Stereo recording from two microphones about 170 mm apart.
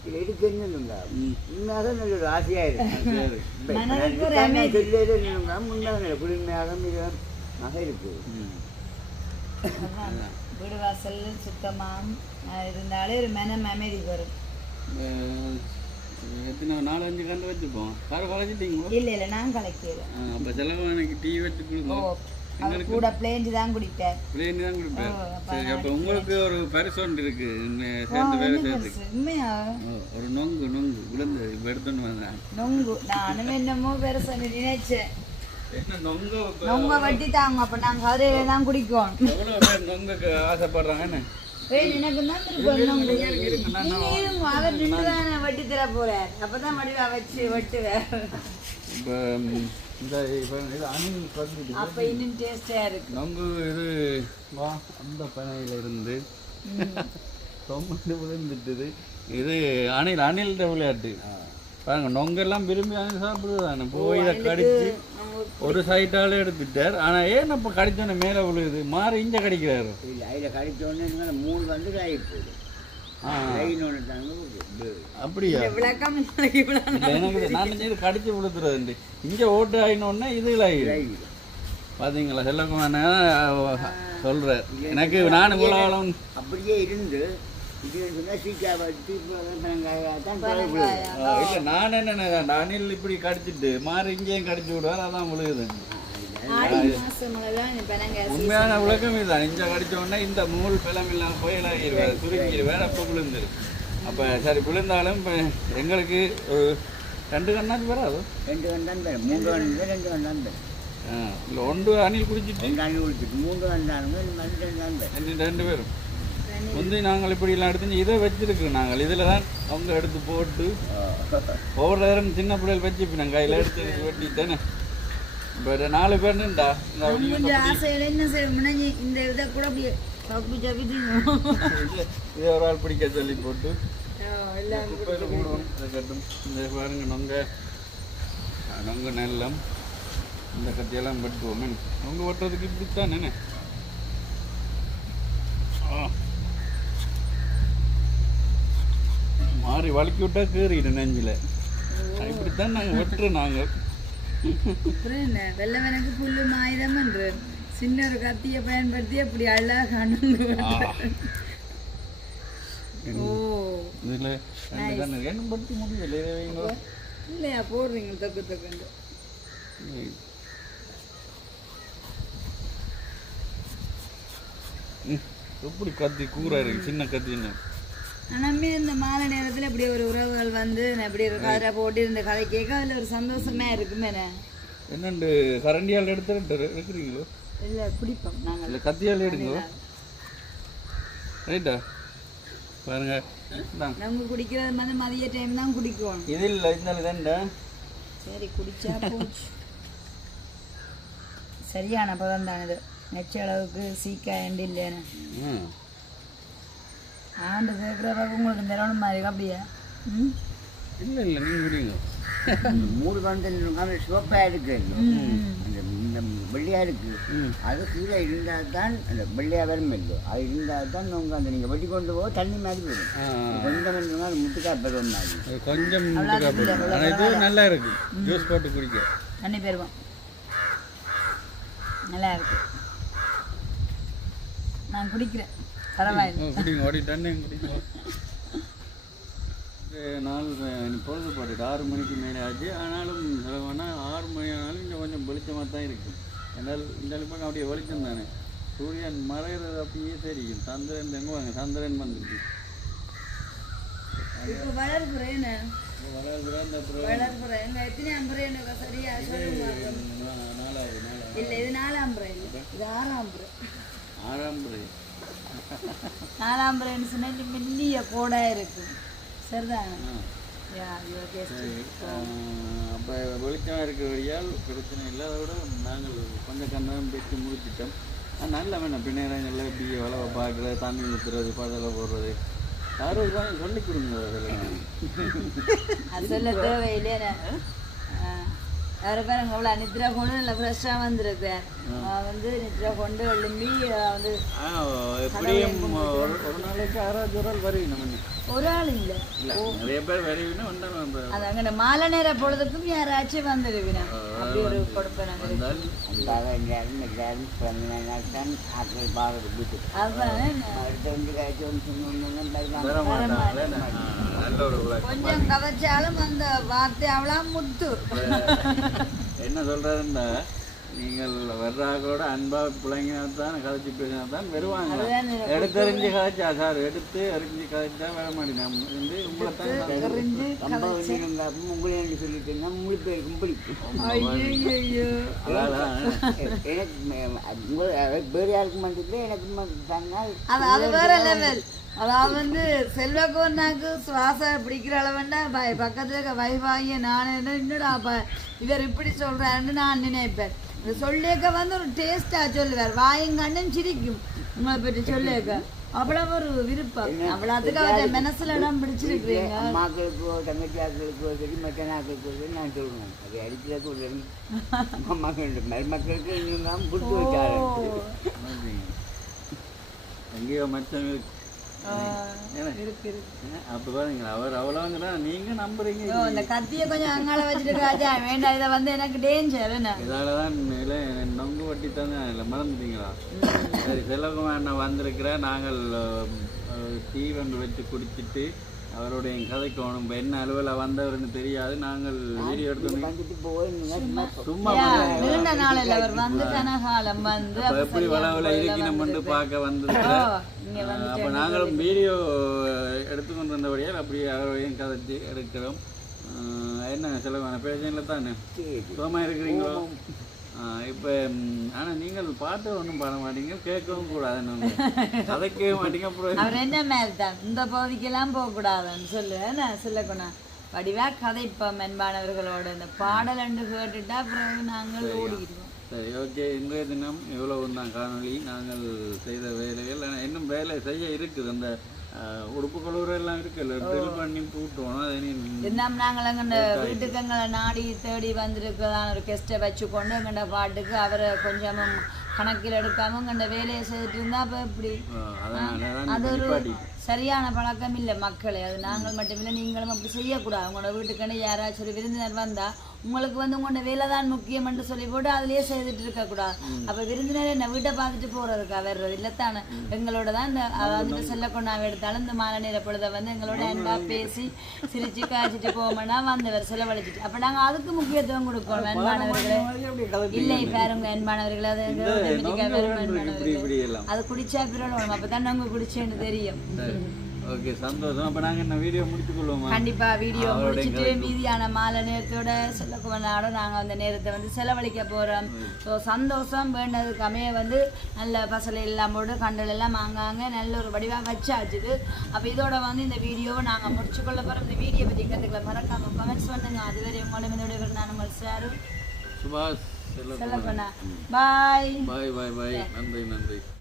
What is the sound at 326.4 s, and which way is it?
Speech, 10° right (ahead or behind).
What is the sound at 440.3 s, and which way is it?
Speech, centre (ahead or behind).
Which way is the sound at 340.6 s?
25° right (ahead or behind).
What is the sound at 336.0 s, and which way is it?
Speech, centre (ahead or behind).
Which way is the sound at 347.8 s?
20° right (ahead or behind).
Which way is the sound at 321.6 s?
5° right (ahead or behind).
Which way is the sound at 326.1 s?
10° left (ahead or behind).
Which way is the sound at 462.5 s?
30° right (ahead or behind).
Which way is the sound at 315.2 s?
5° right (ahead or behind).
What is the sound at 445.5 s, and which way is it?
Speech, 10° right (ahead or behind).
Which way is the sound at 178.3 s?
60° right (ahead or behind).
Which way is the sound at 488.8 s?
Centre (ahead or behind).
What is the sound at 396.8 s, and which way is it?
A woman's voice, 30° right (ahead or behind).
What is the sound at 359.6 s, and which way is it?
Speech, 25° right (ahead or behind).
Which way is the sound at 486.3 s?
5° right (ahead or behind).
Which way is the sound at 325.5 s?
10° right (ahead or behind).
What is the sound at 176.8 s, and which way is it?
Speech, centre (ahead or behind).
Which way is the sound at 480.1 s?
5° right (ahead or behind).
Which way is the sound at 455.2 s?
30° right (ahead or behind).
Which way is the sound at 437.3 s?
30° right (ahead or behind).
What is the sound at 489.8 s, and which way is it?
Music, 30° right (ahead or behind).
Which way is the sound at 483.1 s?
Centre (ahead or behind).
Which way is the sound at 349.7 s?
Centre (ahead or behind).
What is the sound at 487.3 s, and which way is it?
Speech, 30° right (ahead or behind).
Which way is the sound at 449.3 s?
25° right (ahead or behind).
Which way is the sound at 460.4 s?
5° right (ahead or behind).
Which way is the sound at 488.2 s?
30° right (ahead or behind).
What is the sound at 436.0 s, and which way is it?
Speech, 25° right (ahead or behind).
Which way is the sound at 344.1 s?
Centre (ahead or behind).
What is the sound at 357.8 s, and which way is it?
Speech, 25° right (ahead or behind).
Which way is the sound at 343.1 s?
25° right (ahead or behind).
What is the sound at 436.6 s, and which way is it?
Speech, 5° right (ahead or behind).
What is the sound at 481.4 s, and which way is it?
Music, 30° right (ahead or behind).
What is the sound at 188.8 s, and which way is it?
Speech, 5° right (ahead or behind).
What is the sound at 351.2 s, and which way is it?
Speech, 25° right (ahead or behind).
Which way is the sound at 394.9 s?
25° right (ahead or behind).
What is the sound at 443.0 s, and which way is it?
Speech, 30° right (ahead or behind).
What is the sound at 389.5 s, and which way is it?
Speech, 5° left (ahead or behind).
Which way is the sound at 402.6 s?
10° right (ahead or behind).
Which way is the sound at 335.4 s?
5° right (ahead or behind).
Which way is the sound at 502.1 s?
5° right (ahead or behind).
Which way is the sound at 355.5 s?
Centre (ahead or behind).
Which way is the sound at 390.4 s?
5° right (ahead or behind).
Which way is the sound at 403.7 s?
Centre (ahead or behind).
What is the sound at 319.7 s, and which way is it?
Speech, centre (ahead or behind).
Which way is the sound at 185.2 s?
40° left (ahead or behind).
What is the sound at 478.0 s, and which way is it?
Speech, 5° left (ahead or behind).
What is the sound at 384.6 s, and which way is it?
A man's voice, 15° left (ahead or behind).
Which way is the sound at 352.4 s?
Centre (ahead or behind).